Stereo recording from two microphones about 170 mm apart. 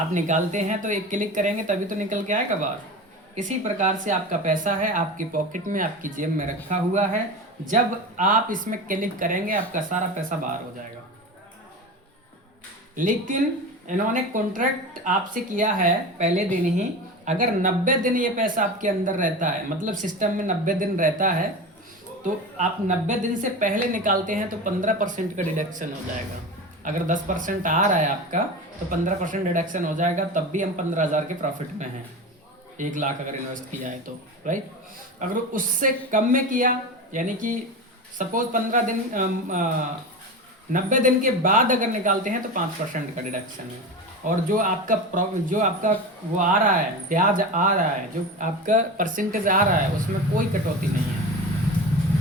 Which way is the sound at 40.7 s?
50° right (ahead or behind).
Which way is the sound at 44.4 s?
50° right (ahead or behind).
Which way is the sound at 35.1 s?
55° right (ahead or behind).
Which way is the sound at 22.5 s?
45° right (ahead or behind).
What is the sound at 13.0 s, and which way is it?
A man's voice, 50° right (ahead or behind).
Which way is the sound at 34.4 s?
50° right (ahead or behind).